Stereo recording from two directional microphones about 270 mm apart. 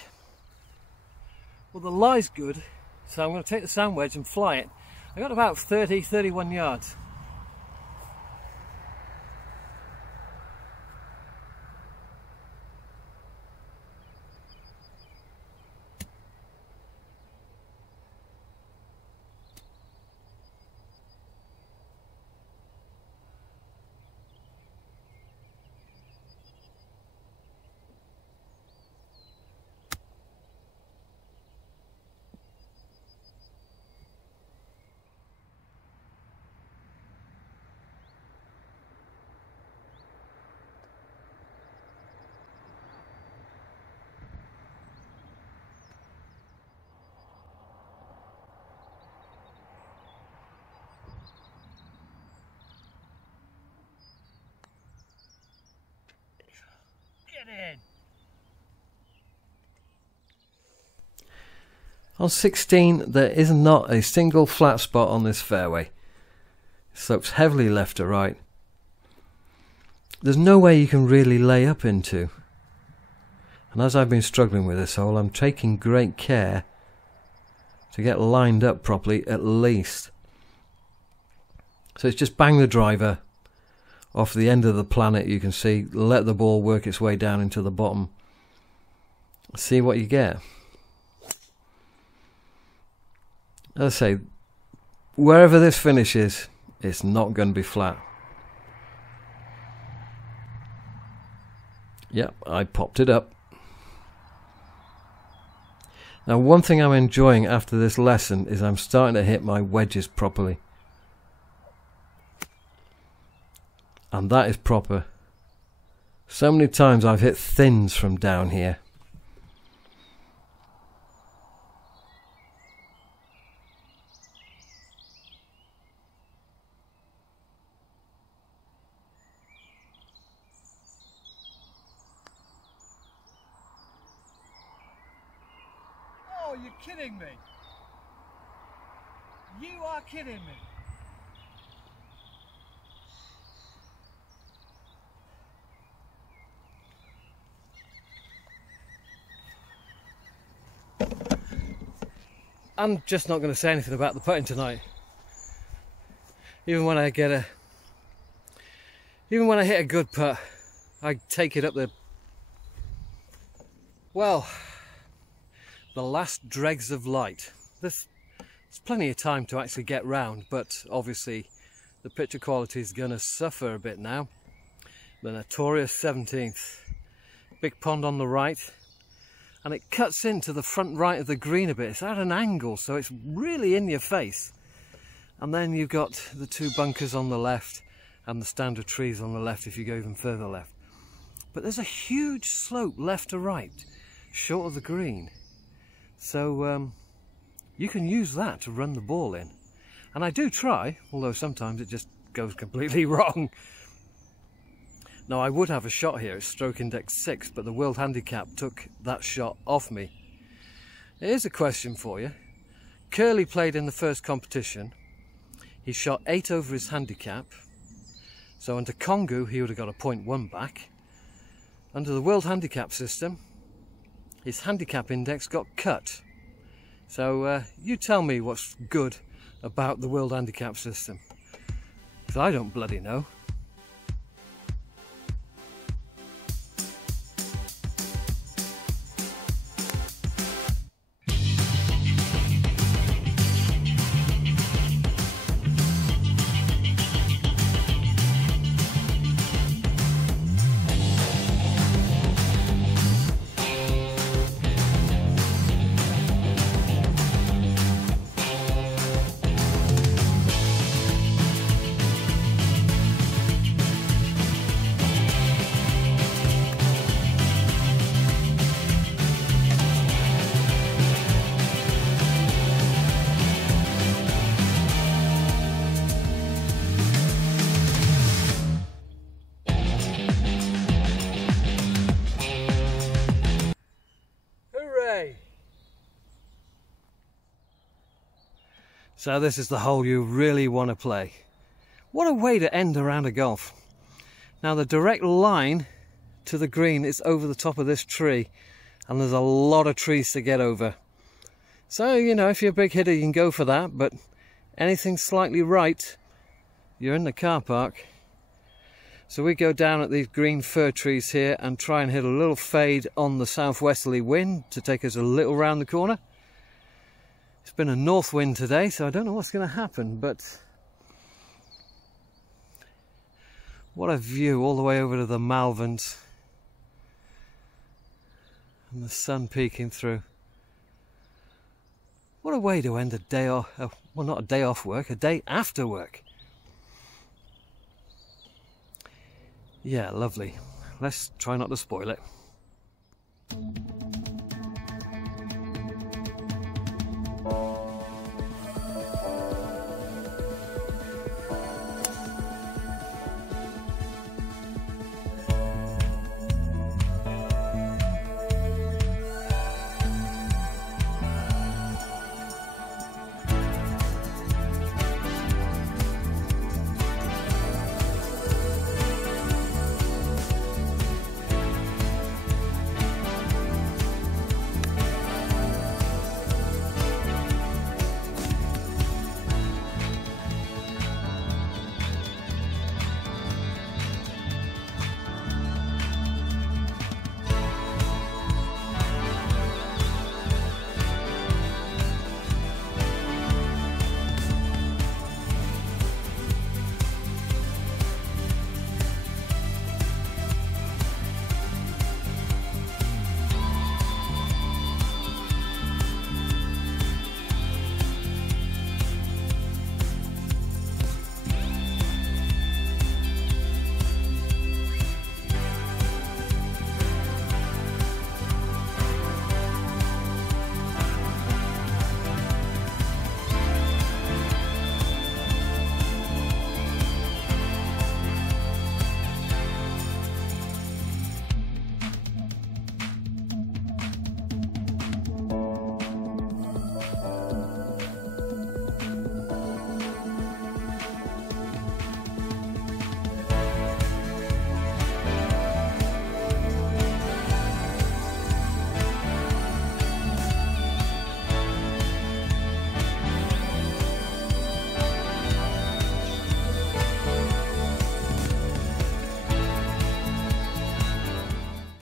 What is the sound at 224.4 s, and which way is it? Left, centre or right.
Speech, centre.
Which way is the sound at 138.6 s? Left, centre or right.
Centre.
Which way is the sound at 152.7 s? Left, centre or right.
Centre.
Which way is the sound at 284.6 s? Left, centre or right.
Centre.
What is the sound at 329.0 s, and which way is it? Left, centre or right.
Speech, centre.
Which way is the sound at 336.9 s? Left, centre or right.
Centre.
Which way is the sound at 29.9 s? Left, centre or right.
Centre.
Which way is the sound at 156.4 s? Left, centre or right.
Centre.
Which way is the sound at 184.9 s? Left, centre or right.
Centre.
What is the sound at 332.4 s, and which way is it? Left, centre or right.
Speech, centre.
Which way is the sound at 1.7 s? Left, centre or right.
Centre.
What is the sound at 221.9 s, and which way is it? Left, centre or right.
Speech, centre.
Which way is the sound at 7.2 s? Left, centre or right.
Right.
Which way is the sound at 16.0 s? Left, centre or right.
Centre.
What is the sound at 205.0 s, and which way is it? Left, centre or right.
Speech, centre.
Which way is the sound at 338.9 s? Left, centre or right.
Centre.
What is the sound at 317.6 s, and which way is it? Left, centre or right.
Speech, centre.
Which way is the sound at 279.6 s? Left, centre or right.
Centre.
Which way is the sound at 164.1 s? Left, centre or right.
Centre.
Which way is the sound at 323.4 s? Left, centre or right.
Centre.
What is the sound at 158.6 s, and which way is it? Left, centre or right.
Speech, centre.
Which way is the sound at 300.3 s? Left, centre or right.
Centre.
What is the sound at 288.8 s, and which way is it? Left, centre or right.
Speech, centre.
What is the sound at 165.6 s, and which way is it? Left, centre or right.
Speech, centre.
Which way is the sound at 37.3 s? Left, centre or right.
Left.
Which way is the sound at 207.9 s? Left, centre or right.
Centre.